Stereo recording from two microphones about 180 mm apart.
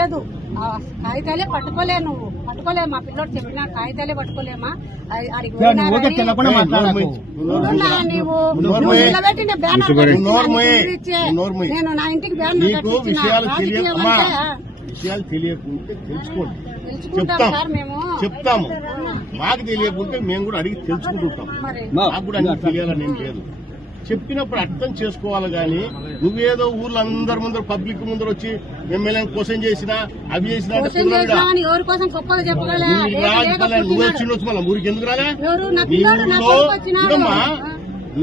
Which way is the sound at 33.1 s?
Centre (ahead or behind).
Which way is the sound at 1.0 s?
20° right (ahead or behind).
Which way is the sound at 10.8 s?
15° right (ahead or behind).